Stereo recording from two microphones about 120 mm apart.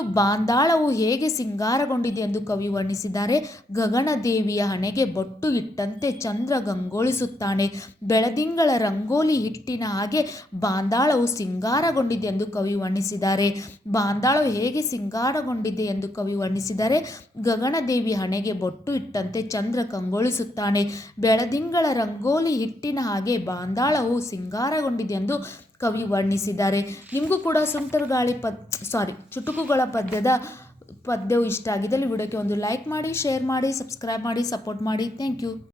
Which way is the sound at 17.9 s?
25° left (ahead or behind).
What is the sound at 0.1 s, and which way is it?
A woman's voice, 30° left (ahead or behind).